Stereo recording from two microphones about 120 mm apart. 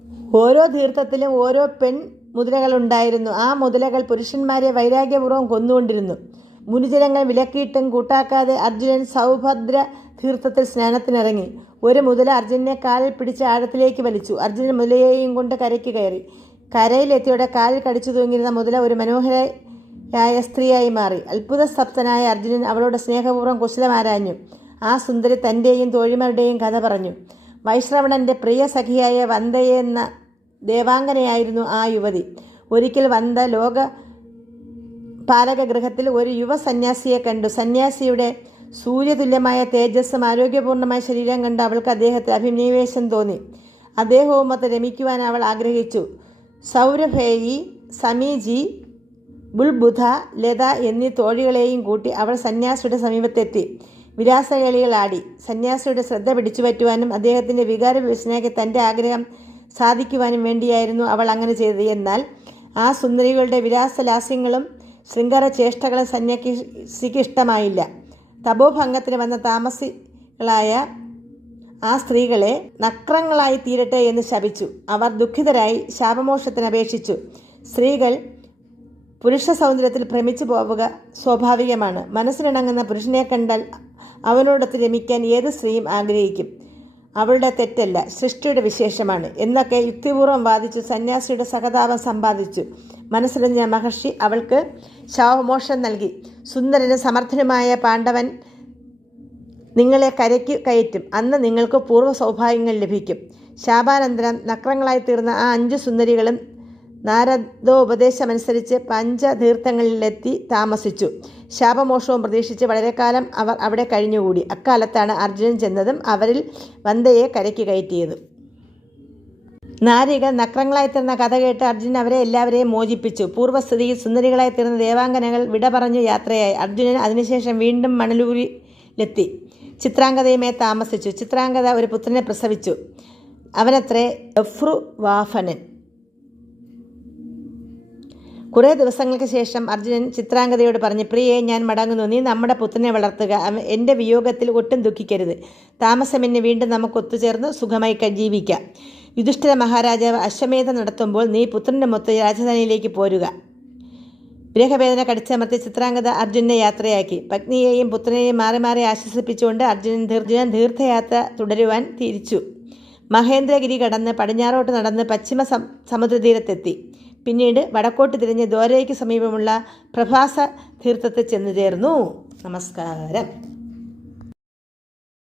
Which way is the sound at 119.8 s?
Centre (ahead or behind).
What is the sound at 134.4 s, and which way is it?
A woman's voice, 15° right (ahead or behind).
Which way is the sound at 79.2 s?
25° right (ahead or behind).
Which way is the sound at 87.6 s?
20° right (ahead or behind).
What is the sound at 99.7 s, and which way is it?
A woman's voice, centre (ahead or behind).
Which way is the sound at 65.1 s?
25° right (ahead or behind).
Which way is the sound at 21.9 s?
20° right (ahead or behind).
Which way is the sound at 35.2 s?
30° right (ahead or behind).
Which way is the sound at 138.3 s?
Centre (ahead or behind).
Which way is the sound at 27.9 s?
30° right (ahead or behind).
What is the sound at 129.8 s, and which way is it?
A woman's voice, centre (ahead or behind).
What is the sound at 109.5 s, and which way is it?
A woman's voice, 5° right (ahead or behind).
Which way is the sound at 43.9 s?
25° right (ahead or behind).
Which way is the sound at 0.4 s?
35° right (ahead or behind).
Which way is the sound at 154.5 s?
Centre (ahead or behind).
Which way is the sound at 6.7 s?
25° right (ahead or behind).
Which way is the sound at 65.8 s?
20° right (ahead or behind).